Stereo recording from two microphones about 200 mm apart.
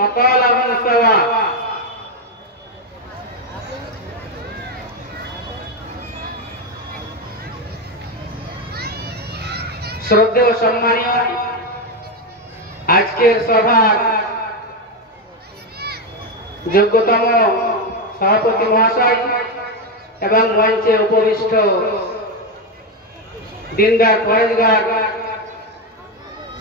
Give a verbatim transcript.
وقال من سوى শ্রদ্ধেয় সম্মানীয় আজকের সভার যোগ্যতম সভাপতি মহাশয় এবং মঞ্চে উপবিষ্ট দিনদার পরেজগার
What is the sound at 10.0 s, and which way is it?
Speech, 50° left (ahead or behind).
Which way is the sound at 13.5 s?
45° left (ahead or behind).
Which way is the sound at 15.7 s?
50° right (ahead or behind).